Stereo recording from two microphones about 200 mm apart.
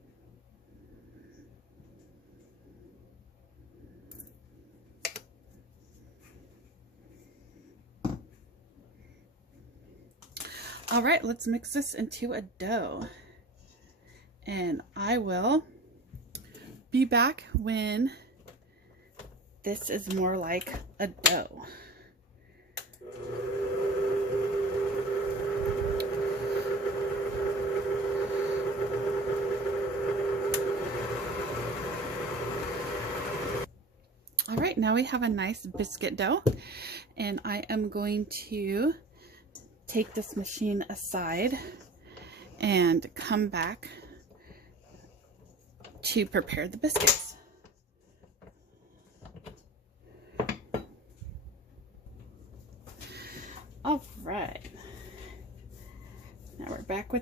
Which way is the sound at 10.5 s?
55° right (ahead or behind).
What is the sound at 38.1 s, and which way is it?
Speech, 50° right (ahead or behind).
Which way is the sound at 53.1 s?
50° right (ahead or behind).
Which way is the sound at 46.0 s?
55° right (ahead or behind).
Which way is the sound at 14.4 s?
55° right (ahead or behind).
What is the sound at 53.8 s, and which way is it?
Speech, 30° right (ahead or behind).